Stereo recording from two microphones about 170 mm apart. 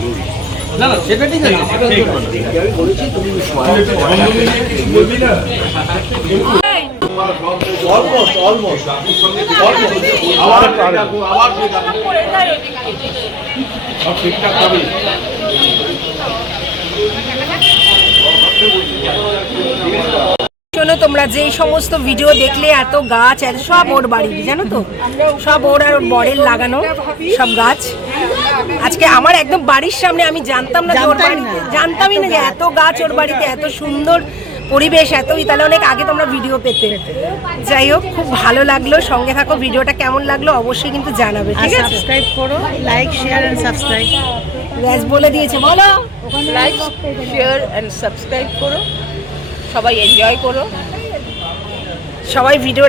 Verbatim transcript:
না না সেটা ঠিক আছে, আমি বলেছি তুমি বলবি না অলমোস্ট অলমোস্ট আবার আবার সব ঠিকঠাক হবে। শোনো, তোমরা যে সমস্ত ভিডিও দেখলে এত গাছ সব ওর বাড়ির, জানো তো, সব ওর আর ওর বরের লাগানো সব গাছ। আজকে আমার একদম বাড়ির সামনে, আমি জানতাম না, জানতামই না যে এত গাছ ওর বাড়িতে, এত সুন্দর পরিবেশ, এতই, তাহলে অনেক আগে তোমরা ভিডিও পেতে। যাই হোক, খুব ভালো লাগলো, সঙ্গে থাকো। ভিডিওটা কেমন লাগলো অবশ্যই কিন্তু জানাবে, ঠিক আছে? সাবস্ক্রাইব করো, like share and subscribe. Gas বলে দিয়েছে, বলো লাইক শেয়ার এন্ড সাবস্ক্রাইব করো, সবাই এনজয় করো, সবাই ভিডিও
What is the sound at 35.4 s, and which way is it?
Speech, 10° left (ahead or behind).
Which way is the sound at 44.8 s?
25° left (ahead or behind).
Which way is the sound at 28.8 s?
5° left (ahead or behind).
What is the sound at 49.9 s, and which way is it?
Speech, 35° right (ahead or behind).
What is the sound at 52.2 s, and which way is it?
Speech, centre (ahead or behind).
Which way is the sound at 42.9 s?
15° right (ahead or behind).